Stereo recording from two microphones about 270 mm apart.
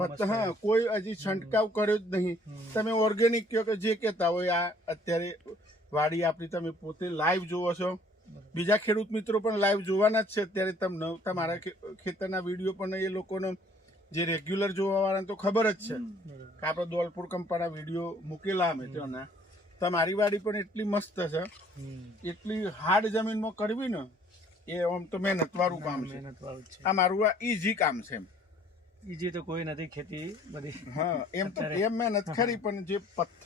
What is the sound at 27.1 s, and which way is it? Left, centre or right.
Speech, centre.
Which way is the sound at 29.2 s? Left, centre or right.
Centre.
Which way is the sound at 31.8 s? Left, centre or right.
Centre.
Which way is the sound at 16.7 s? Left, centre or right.
Centre.